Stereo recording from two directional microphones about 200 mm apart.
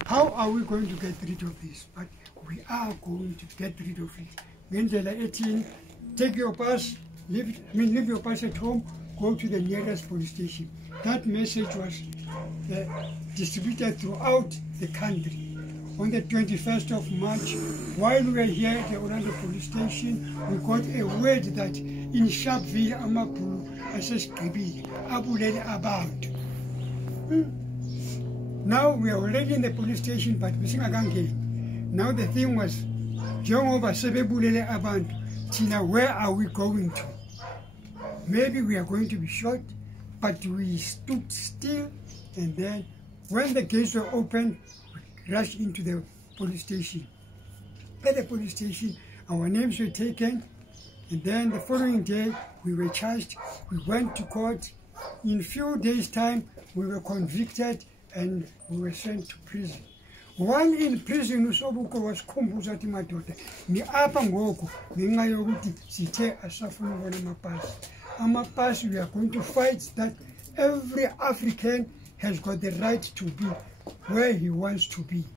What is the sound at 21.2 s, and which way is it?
A man's voice, 10° left (ahead or behind).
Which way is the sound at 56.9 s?
15° left (ahead or behind).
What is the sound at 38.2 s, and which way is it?
Speech, 10° left (ahead or behind).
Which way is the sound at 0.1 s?
10° right (ahead or behind).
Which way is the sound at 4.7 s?
10° left (ahead or behind).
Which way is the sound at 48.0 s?
10° left (ahead or behind).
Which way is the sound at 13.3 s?
15° left (ahead or behind).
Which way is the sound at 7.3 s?
10° left (ahead or behind).